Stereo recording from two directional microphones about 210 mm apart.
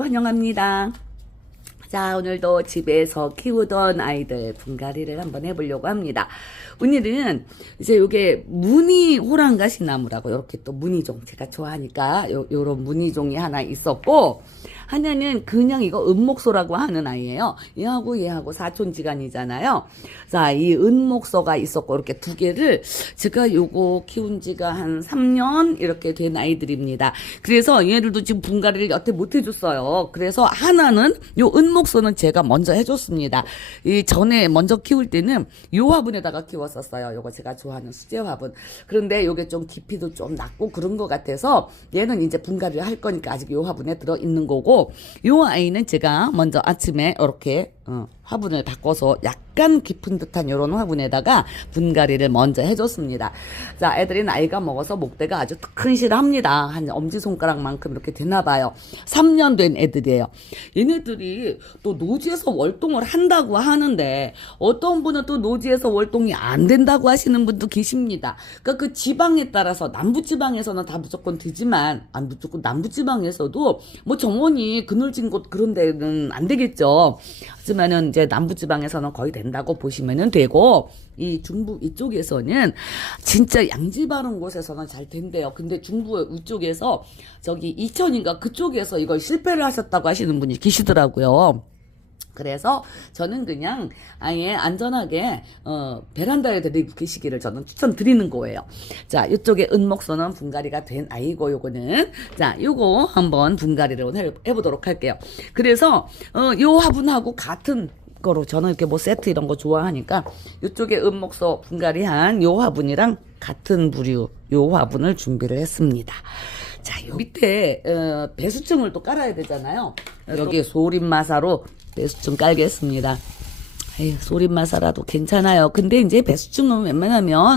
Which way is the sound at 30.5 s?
40° left (ahead or behind).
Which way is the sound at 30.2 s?
25° left (ahead or behind).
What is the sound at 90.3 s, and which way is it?
Speech, 50° left (ahead or behind).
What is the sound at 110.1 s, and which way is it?
Speech, 15° left (ahead or behind).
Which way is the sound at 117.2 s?
40° left (ahead or behind).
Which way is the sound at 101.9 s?
35° left (ahead or behind).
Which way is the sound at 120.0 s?
25° left (ahead or behind).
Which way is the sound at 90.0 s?
30° left (ahead or behind).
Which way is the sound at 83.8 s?
25° left (ahead or behind).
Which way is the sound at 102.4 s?
55° left (ahead or behind).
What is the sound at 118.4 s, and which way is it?
Speech, 40° left (ahead or behind).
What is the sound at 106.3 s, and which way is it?
A man's voice, 50° left (ahead or behind).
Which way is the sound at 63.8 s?
30° left (ahead or behind).